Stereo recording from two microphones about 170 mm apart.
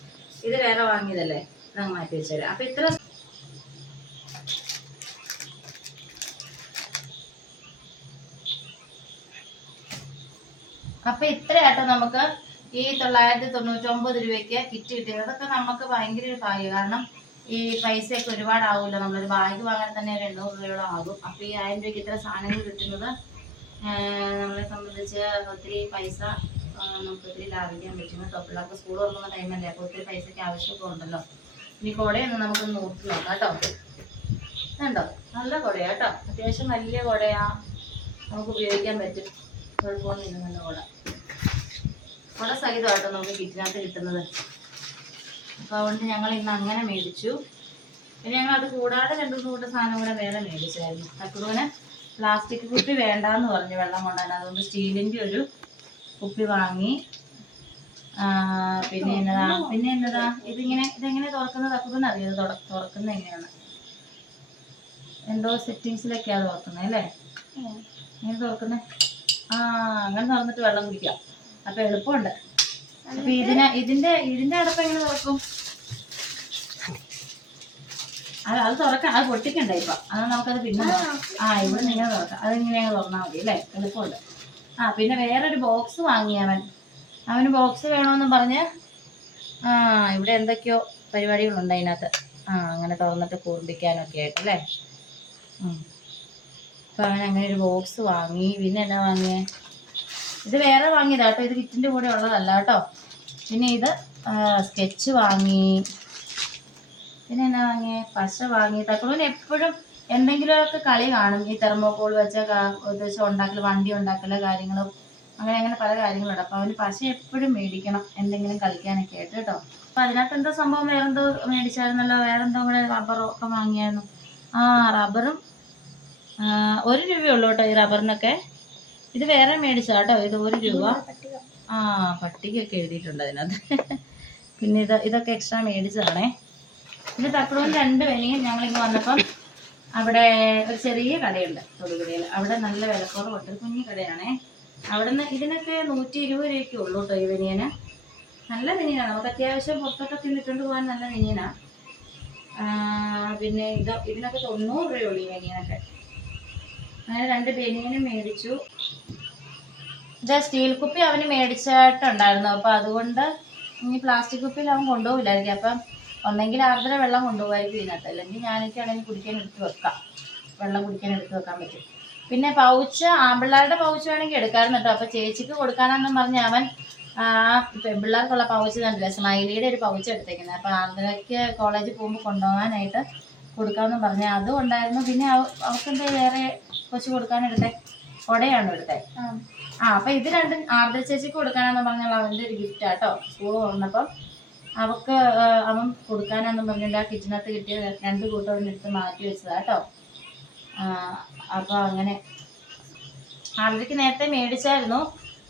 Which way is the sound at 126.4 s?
30° left (ahead or behind).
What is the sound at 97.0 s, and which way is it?
A woman's voice, 50° left (ahead or behind).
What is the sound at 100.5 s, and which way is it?
A woman's voice, 40° left (ahead or behind).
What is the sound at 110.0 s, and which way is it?
Speech, 15° left (ahead or behind).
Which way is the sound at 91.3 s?
60° left (ahead or behind).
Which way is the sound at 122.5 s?
30° left (ahead or behind).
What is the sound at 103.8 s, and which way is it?
Speech, 30° left (ahead or behind).